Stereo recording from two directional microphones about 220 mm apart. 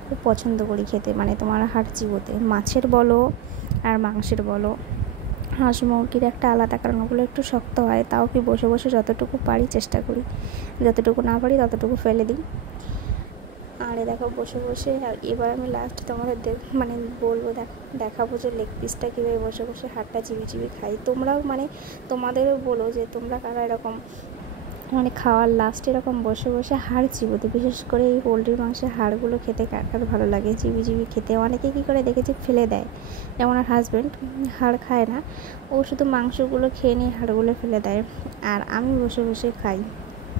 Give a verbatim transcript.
খুব পছন্দ করি খেতে, মানে তোমার হাড় চিবোতে, মাছের বলো আর মাংসের বলো। হাঁস মুরগির একটা আলাদা, কারণ ওগুলো একটু শক্ত হয়, তাও কি বসে বসে যতটুকু পারি চেষ্টা করি, যতটুকু না পারি ততটুকু ফেলে দিই। আর দেখো বসে বসে, আর এবার আমি লাস্ট তোমাদের মানে বলবো দেখাবো যে লেগ পিসটা কীভাবে বসে বসে হাড়টা চিবি চিবি খাই। তোমরাও মানে তোমাদেরও বলো যে তোমরা কারা এরকম মানে খাওয়ার লাস্ট এরকম বসে বসে হাড় চিবোতে, বিশেষ করে এই পোলট্রির মাংসের হাড়গুলো খেতে কার কার ভালো লাগে চিবি চিবি খেতে। অনেকে কী করে দেখেছি ফেলে দেয়, যেমন আর হাজব্যান্ড হাড় খায় না, ও শুধু মাংসগুলো খেয়ে নিয়ে হাড়গুলো ফেলে দেয়, আর আমি বসে বসে খাই।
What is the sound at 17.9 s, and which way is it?
A woman's voice, 40° right (ahead or behind).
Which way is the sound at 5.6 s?
40° right (ahead or behind).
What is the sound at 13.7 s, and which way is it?
A woman's voice, 40° right (ahead or behind).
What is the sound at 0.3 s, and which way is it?
A woman's voice, 35° right (ahead or behind).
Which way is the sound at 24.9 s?
35° right (ahead or behind).